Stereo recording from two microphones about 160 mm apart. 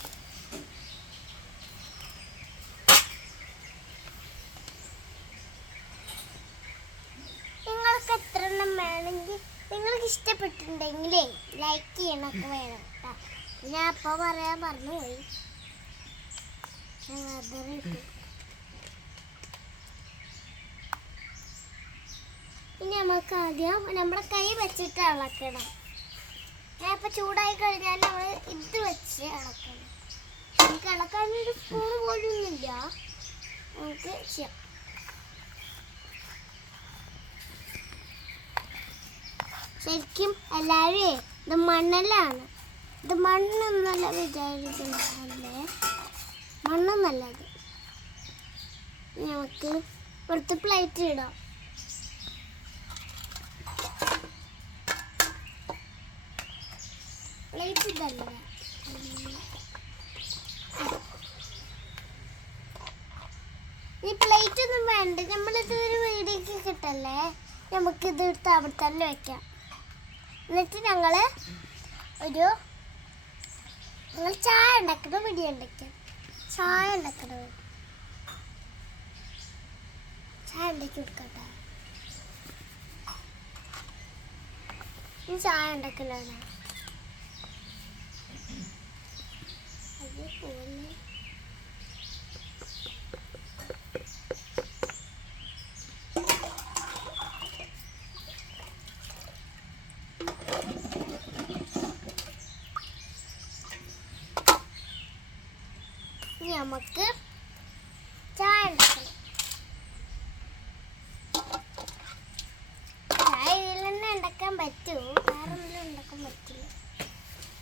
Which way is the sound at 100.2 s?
15° right (ahead or behind).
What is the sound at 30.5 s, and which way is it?
A child's voice, 20° right (ahead or behind).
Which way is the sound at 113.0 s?
20° right (ahead or behind).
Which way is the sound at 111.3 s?
30° right (ahead or behind).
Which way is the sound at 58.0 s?
30° right (ahead or behind).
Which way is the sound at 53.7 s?
20° right (ahead or behind).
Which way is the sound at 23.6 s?
35° right (ahead or behind).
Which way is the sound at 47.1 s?
15° right (ahead or behind).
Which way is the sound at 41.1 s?
15° right (ahead or behind).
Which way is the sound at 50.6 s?
35° right (ahead or behind).